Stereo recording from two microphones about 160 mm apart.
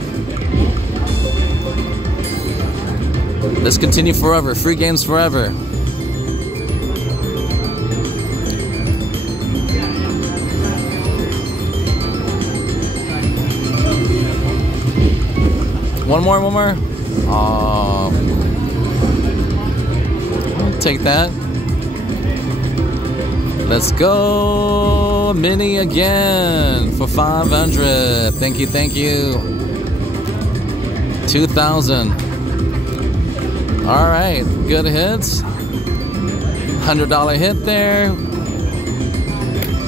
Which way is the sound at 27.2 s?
30° left (ahead or behind).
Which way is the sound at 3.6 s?
35° left (ahead or behind).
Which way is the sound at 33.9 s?
25° left (ahead or behind).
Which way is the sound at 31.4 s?
30° left (ahead or behind).